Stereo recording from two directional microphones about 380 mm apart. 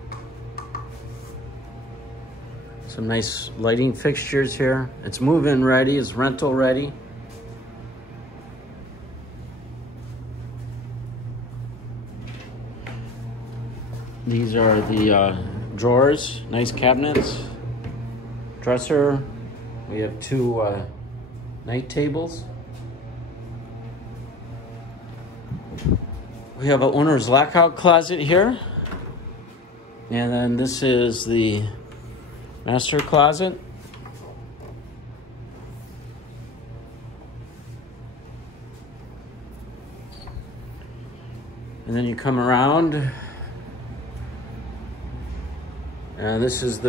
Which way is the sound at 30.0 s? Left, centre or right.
Left.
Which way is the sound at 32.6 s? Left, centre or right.
Centre.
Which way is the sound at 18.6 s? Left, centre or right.
Centre.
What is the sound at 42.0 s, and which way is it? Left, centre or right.
Speech, centre.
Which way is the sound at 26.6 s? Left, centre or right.
Centre.